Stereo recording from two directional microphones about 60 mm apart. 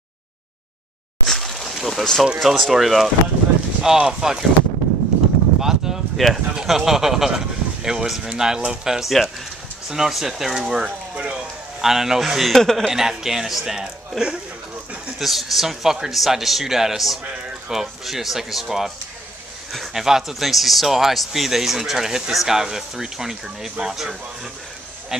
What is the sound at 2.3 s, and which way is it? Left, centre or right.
A man's voice, centre.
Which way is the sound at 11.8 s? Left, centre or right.
Centre.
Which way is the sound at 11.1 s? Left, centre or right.
Centre.